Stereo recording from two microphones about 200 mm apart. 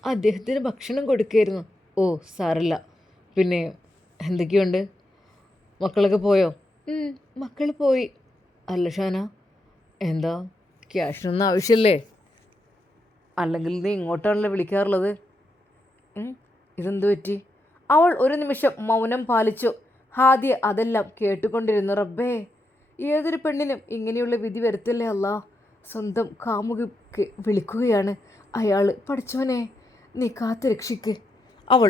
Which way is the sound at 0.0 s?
Centre (ahead or behind).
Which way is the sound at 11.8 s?
30° left (ahead or behind).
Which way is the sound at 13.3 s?
Centre (ahead or behind).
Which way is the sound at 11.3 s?
20° left (ahead or behind).